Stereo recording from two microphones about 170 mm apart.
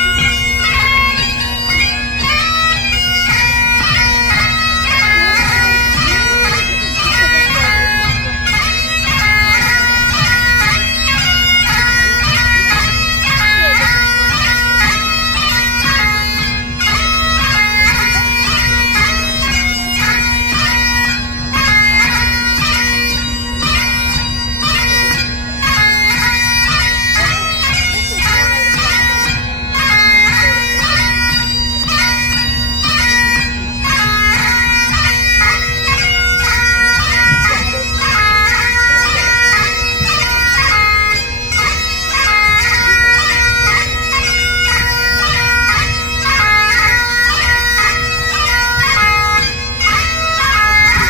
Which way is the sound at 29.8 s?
15° left (ahead or behind).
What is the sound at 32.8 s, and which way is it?
Bagpipes, 15° left (ahead or behind).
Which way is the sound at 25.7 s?
15° left (ahead or behind).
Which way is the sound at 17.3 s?
15° left (ahead or behind).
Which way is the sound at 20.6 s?
15° left (ahead or behind).